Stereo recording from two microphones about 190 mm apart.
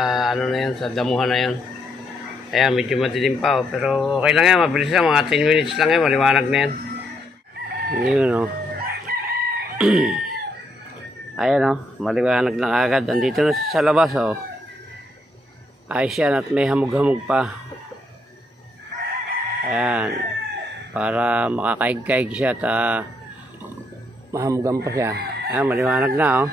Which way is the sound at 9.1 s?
50° right (ahead or behind).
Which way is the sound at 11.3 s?
5° right (ahead or behind).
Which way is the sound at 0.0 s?
Centre (ahead or behind).